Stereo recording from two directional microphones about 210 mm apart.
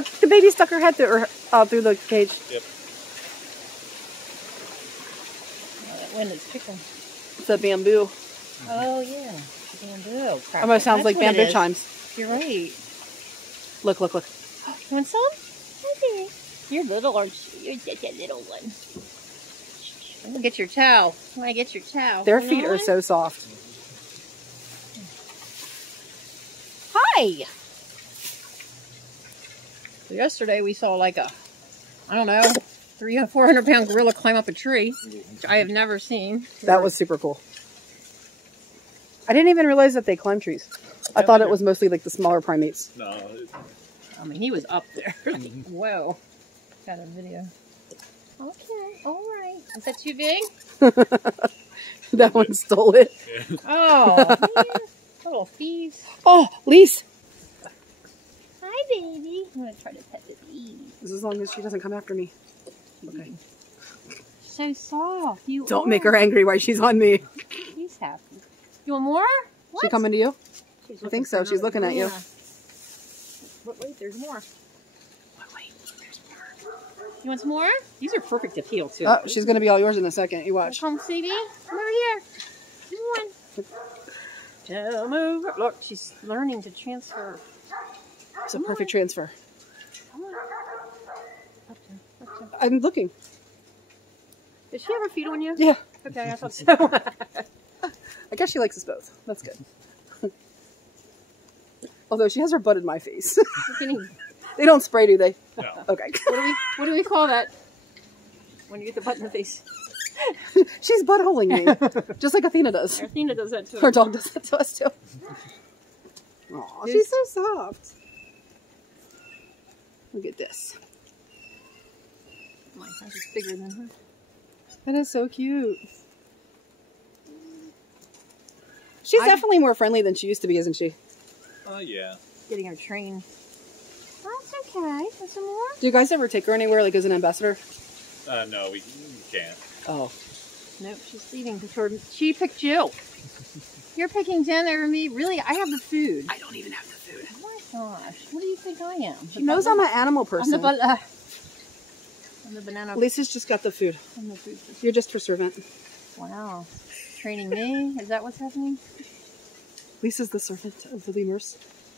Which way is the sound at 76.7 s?
50° right (ahead or behind).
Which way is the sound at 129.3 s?
30° left (ahead or behind).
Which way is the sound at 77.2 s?
30° right (ahead or behind).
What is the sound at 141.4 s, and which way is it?
Speech, centre (ahead or behind).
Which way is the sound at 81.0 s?
5° left (ahead or behind).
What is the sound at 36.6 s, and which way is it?
Speech, 10° right (ahead or behind).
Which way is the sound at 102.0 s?
15° left (ahead or behind).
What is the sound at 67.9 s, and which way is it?
Speech, 30° right (ahead or behind).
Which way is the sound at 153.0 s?
35° left (ahead or behind).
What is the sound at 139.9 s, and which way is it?
Speech, 35° left (ahead or behind).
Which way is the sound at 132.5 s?
10° right (ahead or behind).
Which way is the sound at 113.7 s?
20° left (ahead or behind).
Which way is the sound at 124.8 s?
30° left (ahead or behind).